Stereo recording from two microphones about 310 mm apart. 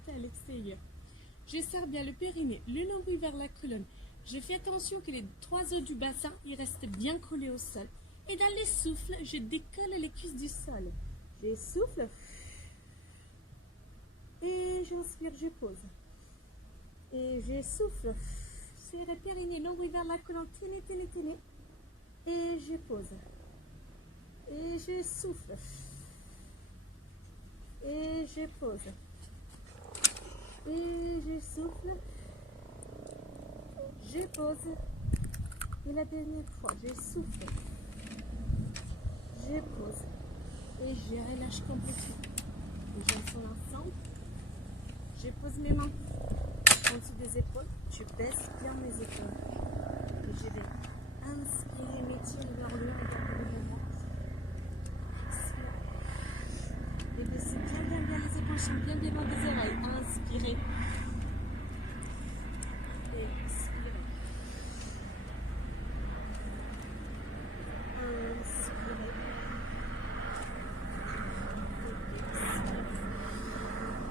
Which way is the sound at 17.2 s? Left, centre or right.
Left.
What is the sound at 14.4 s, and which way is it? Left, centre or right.
A woman's voice, left.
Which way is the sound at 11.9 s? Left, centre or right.
Left.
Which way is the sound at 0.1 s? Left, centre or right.
Left.